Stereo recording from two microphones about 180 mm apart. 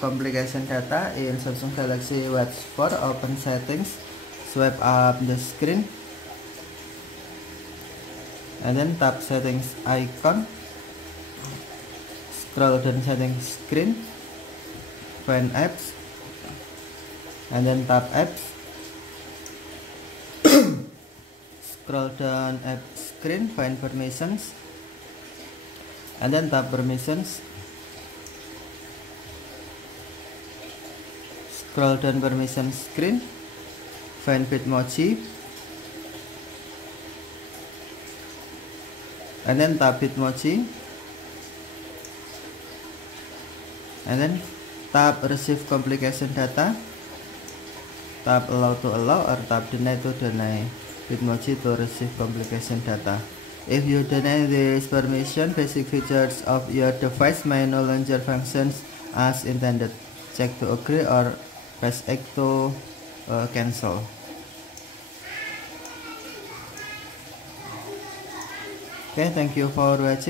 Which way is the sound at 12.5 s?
35° left (ahead or behind).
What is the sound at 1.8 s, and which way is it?
Speech, 30° left (ahead or behind).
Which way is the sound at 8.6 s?
35° left (ahead or behind).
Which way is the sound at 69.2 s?
40° left (ahead or behind).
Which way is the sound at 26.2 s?
35° left (ahead or behind).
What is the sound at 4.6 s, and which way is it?
Speech, 40° left (ahead or behind).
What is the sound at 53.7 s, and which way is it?
Speech, 45° left (ahead or behind).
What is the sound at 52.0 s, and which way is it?
Speech, 50° left (ahead or behind).